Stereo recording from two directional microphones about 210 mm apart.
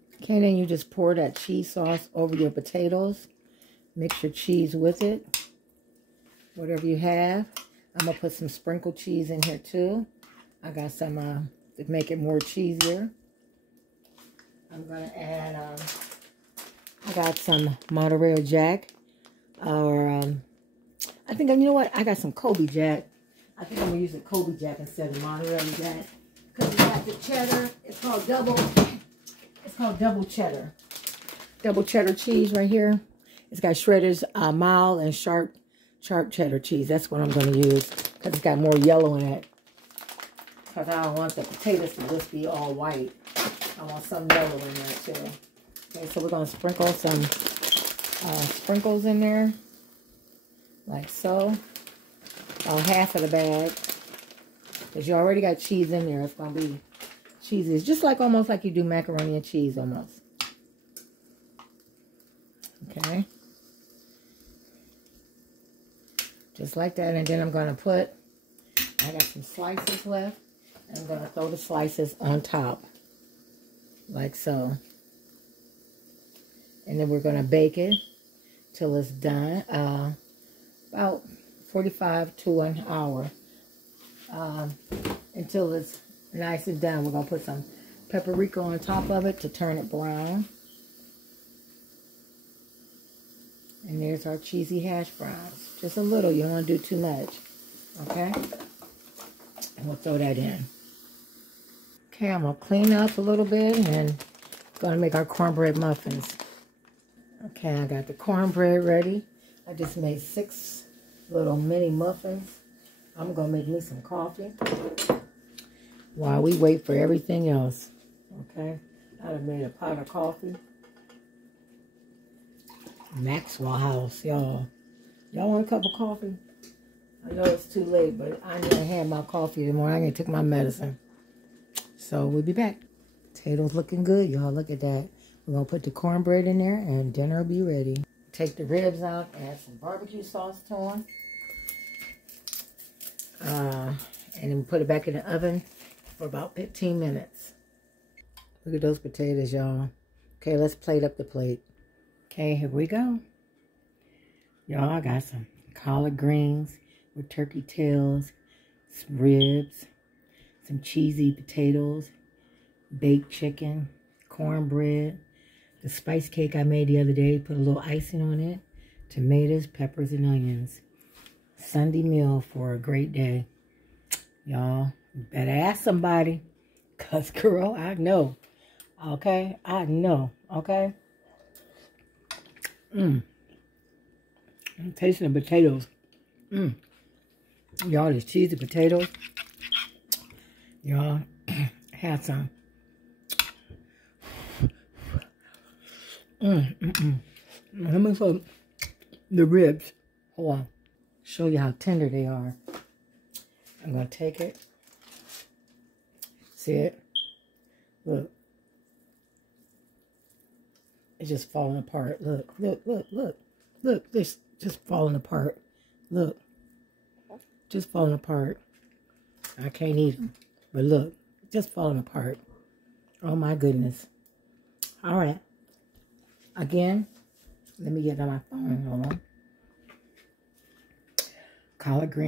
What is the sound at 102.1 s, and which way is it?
Speech, 5° right (ahead or behind).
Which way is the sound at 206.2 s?
35° right (ahead or behind).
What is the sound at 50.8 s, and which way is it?
Speech, 40° right (ahead or behind).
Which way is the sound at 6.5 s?
45° right (ahead or behind).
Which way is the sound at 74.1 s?
40° right (ahead or behind).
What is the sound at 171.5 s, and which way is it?
Speech, 15° right (ahead or behind).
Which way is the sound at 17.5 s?
30° right (ahead or behind).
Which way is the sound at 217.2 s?
25° right (ahead or behind).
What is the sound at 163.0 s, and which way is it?
Speech, 5° right (ahead or behind).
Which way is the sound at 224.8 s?
30° right (ahead or behind).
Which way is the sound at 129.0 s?
25° right (ahead or behind).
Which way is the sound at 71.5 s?
25° right (ahead or behind).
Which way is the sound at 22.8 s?
5° right (ahead or behind).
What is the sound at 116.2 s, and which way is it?
Speech, centre (ahead or behind).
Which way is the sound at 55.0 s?
40° right (ahead or behind).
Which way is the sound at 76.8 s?
40° right (ahead or behind).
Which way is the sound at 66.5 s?
40° right (ahead or behind).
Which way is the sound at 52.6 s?
35° right (ahead or behind).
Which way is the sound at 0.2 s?
25° right (ahead or behind).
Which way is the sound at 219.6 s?
30° right (ahead or behind).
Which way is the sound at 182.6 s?
20° right (ahead or behind).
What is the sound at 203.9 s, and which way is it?
Speech, 35° right (ahead or behind).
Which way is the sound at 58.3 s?
40° right (ahead or behind).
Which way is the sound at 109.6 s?
25° right (ahead or behind).